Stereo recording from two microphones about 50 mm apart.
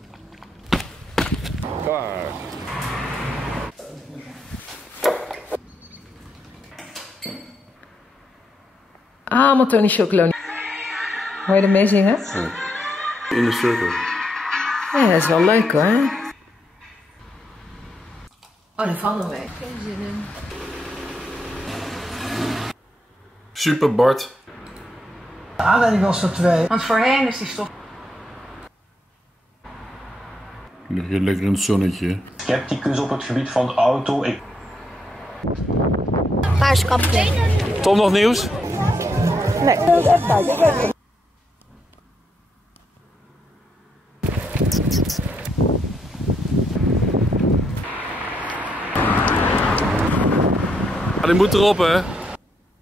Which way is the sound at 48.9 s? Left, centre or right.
Left.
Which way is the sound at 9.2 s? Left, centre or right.
Left.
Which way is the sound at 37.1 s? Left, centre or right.
Centre.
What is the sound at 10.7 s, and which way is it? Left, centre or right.
Music, centre.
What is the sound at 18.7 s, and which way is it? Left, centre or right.
Speech, right.